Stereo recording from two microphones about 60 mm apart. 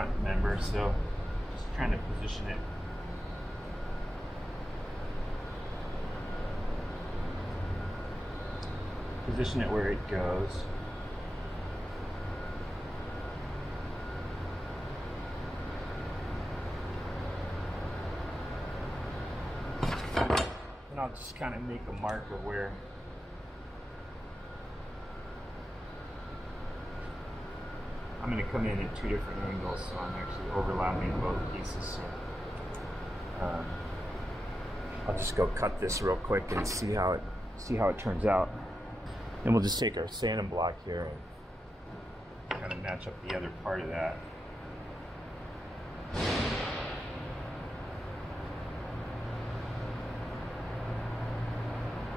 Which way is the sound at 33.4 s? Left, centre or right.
Right.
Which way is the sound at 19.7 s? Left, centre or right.
Centre.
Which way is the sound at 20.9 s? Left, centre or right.
Centre.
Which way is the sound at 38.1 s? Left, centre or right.
Right.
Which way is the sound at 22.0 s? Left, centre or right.
Centre.